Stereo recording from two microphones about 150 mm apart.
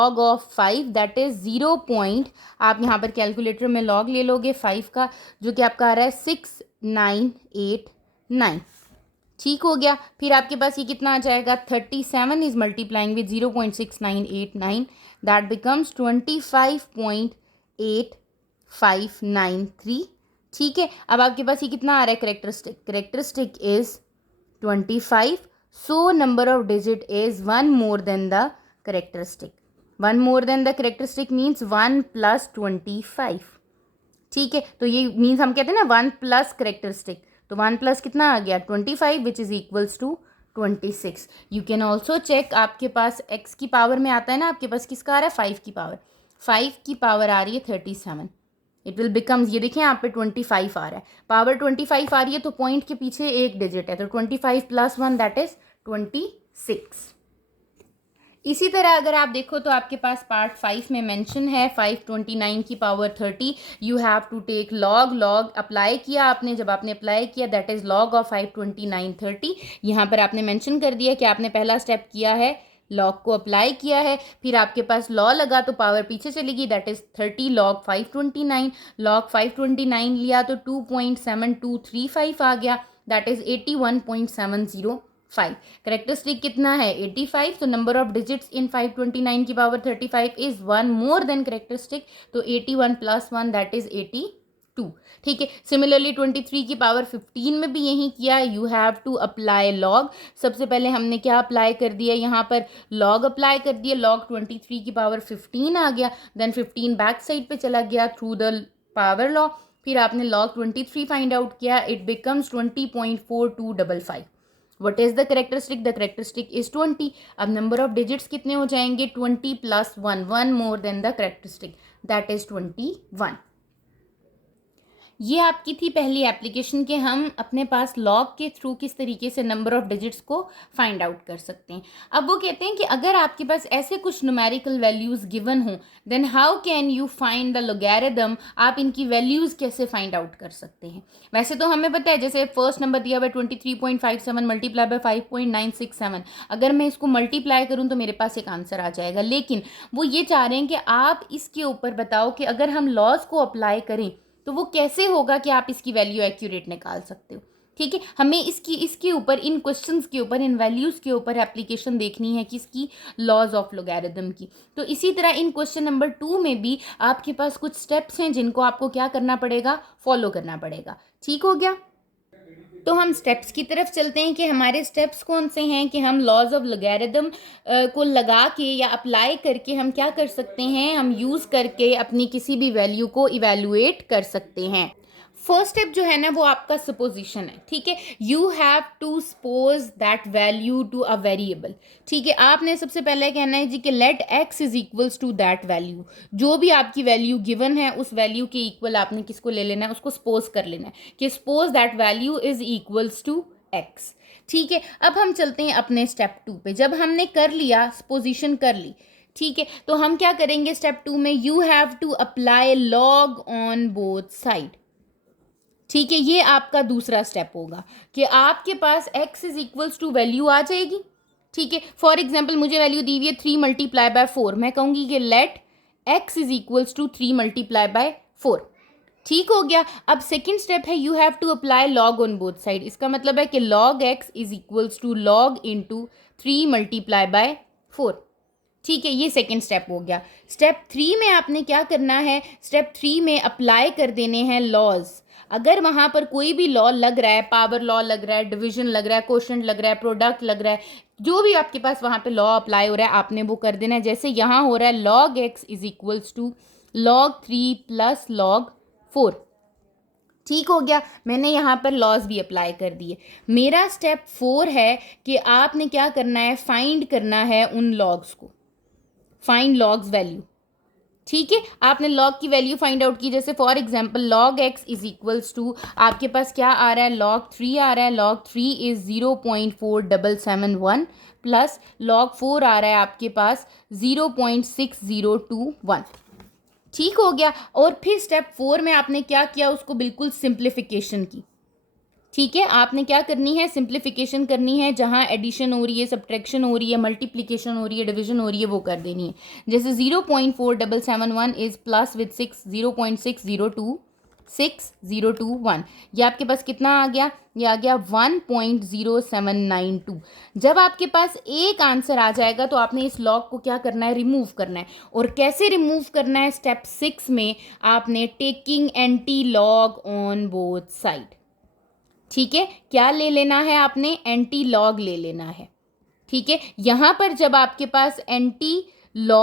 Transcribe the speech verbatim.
Log of five that is zero point, आप यहाँ पर कैलकुलेटर में लॉग ले लोगे फाइव का, जो कि आपका आ रहा है सिक्स नाइन एट नाइन। ठीक हो गया। फिर आपके पास ये कितना आ जाएगा, thirty seven is multiplying with zero point six nine eight nine, that becomes twenty five point eight five nine three. ठीक है, अब आपके पास ये कितना आ रहा है, characteristic, characteristic is twenty five, so number of digit is one more than the characteristic. One more than the characteristic means one plus twenty five. ठीक है, तो ये मीन्स हम कहते हैं ना वन प्लस करेक्टरिस्टिक, तो वन प्लस कितना आ गया, twenty five which is equals to twenty six. You can also check, आपके पास एक्स की पावर में आता है ना, आपके पास किसका आ रहा है, फाइव की पावर, फाइव की पावर आ रही है thirty seven, it will becomes, ये देखें यहाँ पे ट्वेंटी फाइव आ रहा है, पावर ट्वेंटी फाइव आ रही है, तो पॉइंट के पीछे एक डिजिट है, तो twenty five plus one that is twenty six. इसी तरह अगर आप देखो तो आपके पास पार्ट फाइव में मेंशन है फाइव ट्वेंटी नाइन की power thirty, you have to take log, log apply किया आपने, जब आपने अप्लाई किया that is log of five twenty nine thirty. यहाँ पर आपने मेंशन कर दिया कि आपने पहला स्टेप किया है, लॉग को अप्लाई किया है, फिर आपके पास लॉ लगा तो पावर पीछे चलेगी, that is thirty log five twenty nine, log five twenty nine लिया तो two point seven to three five आ गया, that is eighty one point seven zero five. Characteristic कितना है, एटी फाइव, तो number of digits in five twenty nine की power thirty five is one more than characteristic, तो eighty one plus one that is eighty two. ठीक है, similarly twenty three की power fifteen में भी यही किया, you have to apply log. सबसे पहले हमने क्या अप्लाई कर दिया, यहाँ पर लॉग अप्लाई कर दिया, लॉग ट्वेंटी थ्री की पावर फिफ्टीन आ गया, देन फिफ्टीन बैक साइड पे चला गया थ्रू द पावर लॉ, फिर आपने log twenty three find out किया, it becomes twenty point four to five five. What is the characteristic, the characteristic is twenty. अब number of digits कितने हो जाएंगे, twenty plus one, one more than the characteristic, that is twenty one. ये आपकी थी पहली application के हम अपने पास लॉग के थ्रू किस तरीके से नंबर ऑफ डिजिट्स को फाइंड आउट कर सकते हैं। अब वो कहते हैं कि अगर आपके पास ऐसे कुछ न्यूमेरिकल वैल्यूज़ गिवन हों, then how can you find the logarithm, आप इनकी वैल्यूज़ कैसे फाइंड आउट कर सकते हैं। वैसे तो हमें पता है, जैसे फर्स्ट नंबर दिया हुआ है twenty three point five seven multiply by five point nine six seven, अगर मैं इसको मल्टीप्लाई करूँ तो मेरे पास एक आंसर आ जाएगा, लेकिन वो ये चाह रहे हैं कि आप इसके ऊपर बताओ कि अगर हम लॉज को अप्लाई करें तो वो कैसे होगा कि आप इसकी वैल्यू एक्यूरेट निकाल सकते हो। ठीक है, हमें इसकी इसके ऊपर, इन क्वेश्चंस के ऊपर, इन वैल्यूज़ के ऊपर एप्लीकेशन देखनी है किसकी, लॉज ऑफ लॉगरिथम की। तो इसी तरह इन क्वेश्चन नंबर टू में भी आपके पास कुछ स्टेप्स हैं जिनको आपको क्या करना पड़ेगा, फॉलो करना पड़ेगा। ठीक हो गया। तो हम स्टेप्स की तरफ चलते हैं कि हमारे स्टेप्स कौन से हैं कि हम लॉज ऑफ लॉगरिथम को लगा के या अप्लाई करके हम क्या कर सकते हैं, हम यूज़ करके अपनी किसी भी वैल्यू को इवैल्यूएट कर सकते हैं। फर्स्ट स्टेप जो है ना वो आपका सपोजिशन है, ठीक है। You have to suppose that value to a variable, ठीक है। आपने सबसे पहले कहना है जी कि late x is equals to that value, जो भी आपकी वैल्यू गिवन है उस वैल्यू के इक्वल आपने किसको ले लेना है, उसको सपोज कर लेना है कि suppose that value is equals to x, ठीक है। अब हम चलते हैं अपने स्टेप टू पे। जब हमने कर लिया, सपोजिशन कर ली, ठीक है, तो हम क्या करेंगे स्टेप टू में, you have to apply log on both side, ठीक है। ये आपका दूसरा स्टेप होगा कि आपके पास x is equals to value आ जाएगी, ठीक है। फॉर एग्जांपल मुझे वैल्यू दी हुई है थ्री मल्टीप्लाई बाय फोर, मैं कहूँगी कि late x is equals to three multiply by four, ठीक हो गया। अब सेकंड स्टेप है you have to apply log on both side, इसका मतलब है कि log x is equals to log into three multiply by four, ठीक है। ये सेकंड स्टेप हो गया। स्टेप थ्री में आपने क्या करना है, स्टेप थ्री में अप्लाई कर देने हैं लॉज। अगर वहाँ पर कोई भी लॉ लग रहा है, पावर लॉ लग रहा है, डिवीजन लग रहा है, कोशेंट लग रहा है, प्रोडक्ट लग रहा है, जो भी आपके पास वहाँ पे लॉ अप्लाई हो रहा है आपने वो कर देना है। जैसे यहाँ हो रहा है log x is equals to log three plus log four, ठीक हो गया। मैंने यहाँ पर लॉज भी अप्लाई कर दिए। मेरा स्टेप फोर है कि आपने क्या करना है, फाइंड करना है उन लॉग्स को, फाइंड लॉग्स वैल्यू, ठीक है। आपने लॉग की वैल्यू फाइंड आउट की, जैसे for example log x is equals to आपके पास क्या आ रहा है, लॉग थ्री आ रहा है, log three is zero point four double seven one plus log four आ रहा है आपके पास zero point six zero two one, ठीक हो गया। और फिर स्टेप फोर में आपने क्या किया, उसको बिल्कुल सिंप्लीफिकेशन की, ठीक है। आपने क्या करनी है, सिंप्लीफिकेशन करनी है, जहाँ एडिशन हो रही है, सब्ट्रैक्शन हो रही है, मल्टीप्लिकेशन हो रही है, डिवीजन हो रही है, वो कर देनी है। जैसे zero point four double seven one is plus with six zero point six zero two six zero two one, ये आपके पास कितना आ गया, ये आ गया one point zero seven nine to. जब आपके पास एक आंसर आ जाएगा तो आपने इस लॉग को क्या करना है, रिमूव करना है। और कैसे रिमूव करना है, स्टेप सिक्स में आपने taking anti log on both side, ठीक है। क्या ले लेना है, आपने एंटी लॉग ले लेना है, ठीक है। यहाँ पर जब आपके पास एंटी लॉग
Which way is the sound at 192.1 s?
55° left (ahead or behind).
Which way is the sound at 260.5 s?
25° left (ahead or behind).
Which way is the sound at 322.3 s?
40° left (ahead or behind).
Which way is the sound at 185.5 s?
50° left (ahead or behind).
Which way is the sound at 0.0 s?
30° left (ahead or behind).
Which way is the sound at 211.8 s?
60° left (ahead or behind).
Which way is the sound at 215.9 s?
45° left (ahead or behind).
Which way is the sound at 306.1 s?
30° left (ahead or behind).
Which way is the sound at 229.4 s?
45° left (ahead or behind).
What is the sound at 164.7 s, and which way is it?
A woman's voice, 40° left (ahead or behind).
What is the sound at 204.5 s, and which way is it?
A woman's voice, 60° left (ahead or behind).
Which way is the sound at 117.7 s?
25° left (ahead or behind).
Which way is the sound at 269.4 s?
45° left (ahead or behind).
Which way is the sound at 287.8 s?
45° left (ahead or behind).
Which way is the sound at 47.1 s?
30° left (ahead or behind).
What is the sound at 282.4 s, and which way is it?
A woman's voice, 40° left (ahead or behind).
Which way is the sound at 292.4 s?
40° left (ahead or behind).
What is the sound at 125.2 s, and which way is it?
A woman's voice, 35° left (ahead or behind).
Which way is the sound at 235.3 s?
35° left (ahead or behind).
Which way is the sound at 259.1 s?
35° left (ahead or behind).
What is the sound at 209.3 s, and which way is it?
A woman's voice, 40° left (ahead or behind).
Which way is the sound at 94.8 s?
25° left (ahead or behind).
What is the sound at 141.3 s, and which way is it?
Speech, 35° left (ahead or behind).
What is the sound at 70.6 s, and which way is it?
A woman's voice, 45° left (ahead or behind).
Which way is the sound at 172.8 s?
40° left (ahead or behind).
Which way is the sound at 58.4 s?
15° left (ahead or behind).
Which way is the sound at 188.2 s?
50° left (ahead or behind).